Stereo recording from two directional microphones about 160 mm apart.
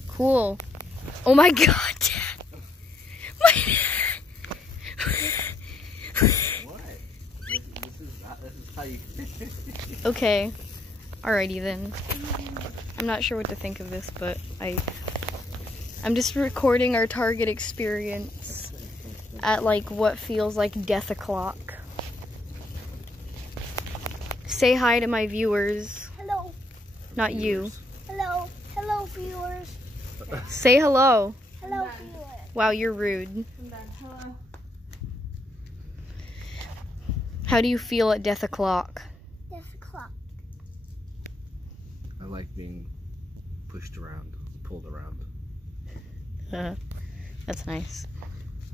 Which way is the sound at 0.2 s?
10° right (ahead or behind).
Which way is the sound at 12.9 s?
5° left (ahead or behind).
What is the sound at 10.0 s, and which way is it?
Speech, centre (ahead or behind).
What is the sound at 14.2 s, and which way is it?
Speech, 10° left (ahead or behind).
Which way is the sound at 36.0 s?
5° left (ahead or behind).